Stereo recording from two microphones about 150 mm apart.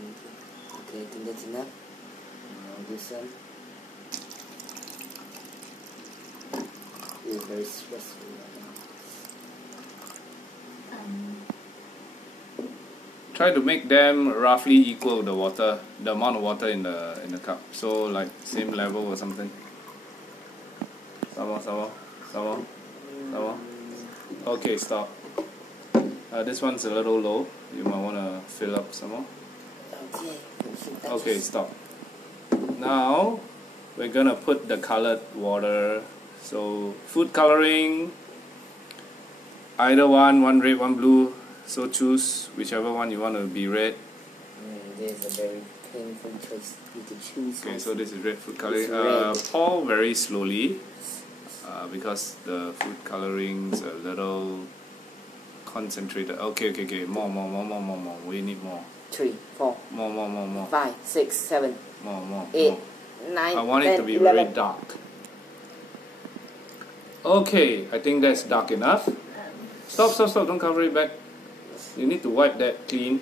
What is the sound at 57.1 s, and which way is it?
Speech, 10° left (ahead or behind).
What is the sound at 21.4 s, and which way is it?
Speech, 20° left (ahead or behind).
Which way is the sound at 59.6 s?
10° left (ahead or behind).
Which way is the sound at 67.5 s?
25° left (ahead or behind).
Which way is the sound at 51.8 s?
5° left (ahead or behind).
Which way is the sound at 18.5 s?
10° left (ahead or behind).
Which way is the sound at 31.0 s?
20° left (ahead or behind).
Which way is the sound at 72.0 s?
20° left (ahead or behind).